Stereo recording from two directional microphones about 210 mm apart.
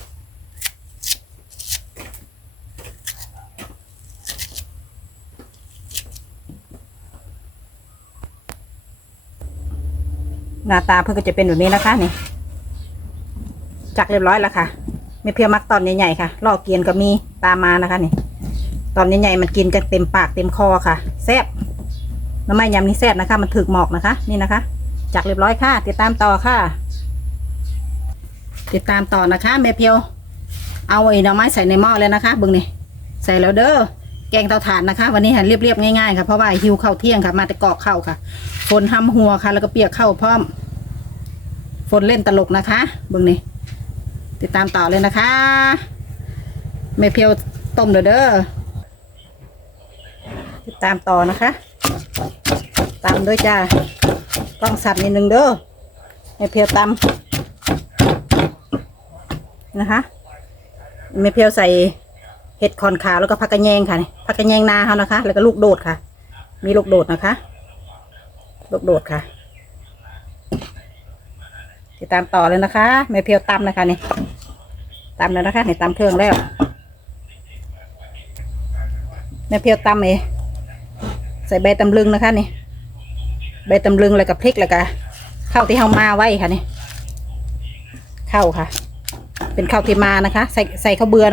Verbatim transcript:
หน้าตาเพื่อก็จะเป็นแบบนี้นะคะนี่จักเรียบร้อยแล้วค่ะไม่เพียงมักตอนใหญ่ๆค่ะลอกเกียนก็มีตามมานะคะนี่ตอนใหญ่ๆมันกินกันเต็มปากเต็มคอค่ะแซ่บน้ำมันยำนี่แซ่บนะคะมันถึกหมอกนะคะนี่นะคะจักเรียบร้อยค่ะติดตามต่อค่ะติดตามต่อนะคะแม่เพียวเอาไอ้หน่อไม้ใส่ในหม้อเลยนะคะบึงนี่ใส่แล้วเด้อแกงเตาถ่านนะคะวันนี้หันเรียบๆง่ายๆค่ะเพราะว่าหิวข้าวเที่ยงค่ะมาแต่กอกข้าวค่ะฝนห้ำหัวค่ะแล้วก็เปียกข้าวพร้อมฝนเล่นตลกนะคะบึงนี่ติดตามต่อเลยนะคะแม่เพียวต้มเด้อเด้อติดตามต่อนะคะตามด้วยจ้ากล้องสับนิดนึงเด้อแม่เพียวตำนะคะแม่เพียวใส่เห็ดคอนขาวแล้วก็ผักกระแยงค่ะผักกระแยงนาเขานะคะแล้วก็ลูกโดดค่ะมีลูกโดดนะคะลูกโดดค่ะติดตามต่อเลยนะคะแม่เพียวตำนะคะนี่ตำแล้วนะคะนี่ตำเครื่องแล้วแม่เพียวตำเองใส่ใบตำลึงนะคะนี่ใบตำลึงแล้วกับพริกแล้วก็ข้าวที่เขามาไว้ค่ะนี่ข้าวค่ะเป็นข้าวที่มานะคะใส่ใส่ข้าวเบื่อ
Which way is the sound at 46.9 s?
55° left (ahead or behind).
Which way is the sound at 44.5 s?
60° left (ahead or behind).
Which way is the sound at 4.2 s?
Centre (ahead or behind).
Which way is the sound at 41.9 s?
55° left (ahead or behind).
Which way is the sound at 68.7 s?
15° left (ahead or behind).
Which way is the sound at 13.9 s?
10° left (ahead or behind).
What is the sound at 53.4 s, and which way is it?
Speech, 15° left (ahead or behind).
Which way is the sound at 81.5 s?
Centre (ahead or behind).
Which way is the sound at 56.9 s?
Centre (ahead or behind).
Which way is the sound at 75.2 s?
10° left (ahead or behind).